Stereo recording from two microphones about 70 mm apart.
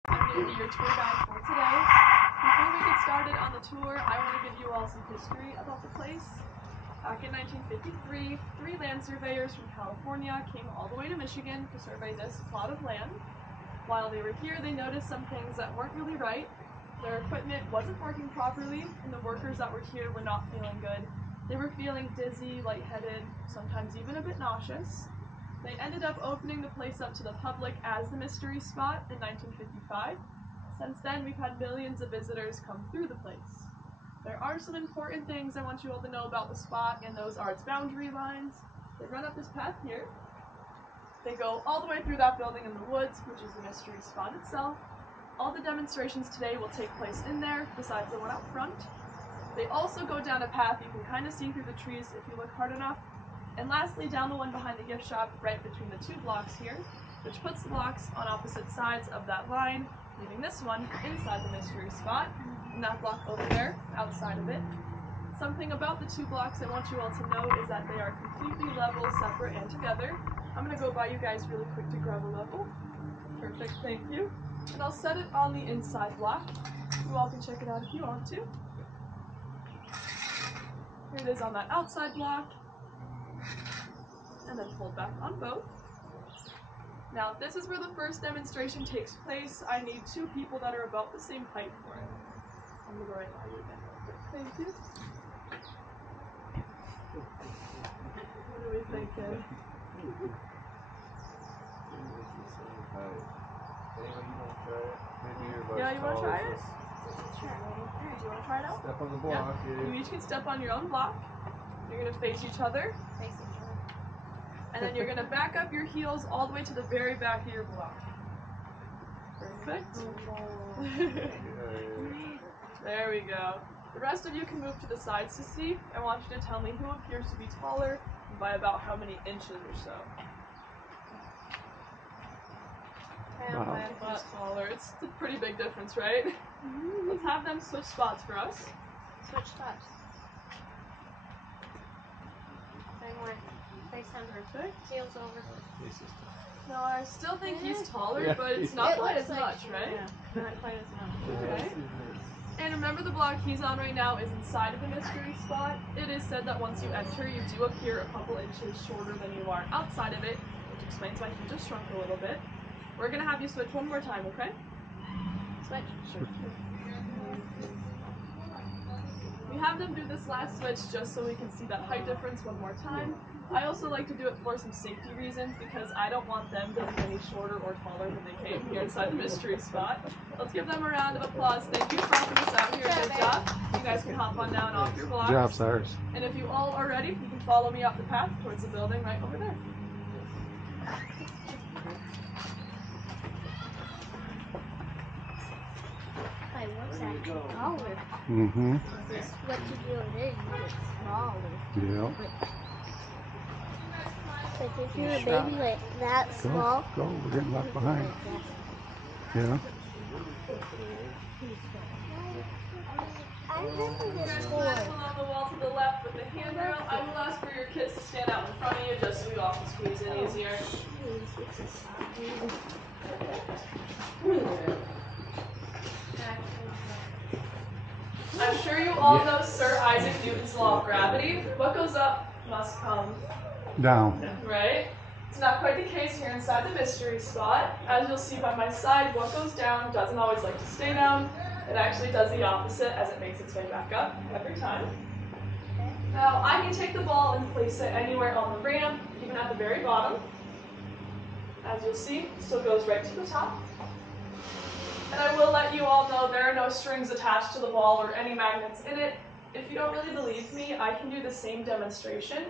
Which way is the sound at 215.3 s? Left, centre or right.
Centre.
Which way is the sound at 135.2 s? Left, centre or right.
Right.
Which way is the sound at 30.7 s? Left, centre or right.
Centre.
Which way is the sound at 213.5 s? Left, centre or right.
Right.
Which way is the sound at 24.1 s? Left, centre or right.
Centre.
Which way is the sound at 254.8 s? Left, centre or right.
Centre.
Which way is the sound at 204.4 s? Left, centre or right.
Right.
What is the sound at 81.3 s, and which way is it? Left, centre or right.
A woman's voice, right.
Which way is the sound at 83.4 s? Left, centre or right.
Right.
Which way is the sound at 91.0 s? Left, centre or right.
Right.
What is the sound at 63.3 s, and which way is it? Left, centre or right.
A woman's voice, centre.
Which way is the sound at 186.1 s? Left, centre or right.
Right.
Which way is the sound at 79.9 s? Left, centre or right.
Right.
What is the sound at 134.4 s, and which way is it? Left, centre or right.
Speech, centre.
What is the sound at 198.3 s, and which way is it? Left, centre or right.
Speech, right.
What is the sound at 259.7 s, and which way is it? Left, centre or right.
A woman's voice, centre.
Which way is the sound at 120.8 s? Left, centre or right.
Right.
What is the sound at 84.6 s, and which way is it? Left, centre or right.
A woman's voice, right.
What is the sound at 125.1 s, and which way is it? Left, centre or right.
A woman's voice, right.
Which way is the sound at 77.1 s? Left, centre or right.
Right.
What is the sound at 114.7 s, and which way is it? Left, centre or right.
A man's voice, right.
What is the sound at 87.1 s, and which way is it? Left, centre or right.
A woman's voice, right.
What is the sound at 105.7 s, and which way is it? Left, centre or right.
Speech, right.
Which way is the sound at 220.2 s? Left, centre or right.
Centre.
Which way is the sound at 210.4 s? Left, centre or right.
Centre.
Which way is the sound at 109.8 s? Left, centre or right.
Right.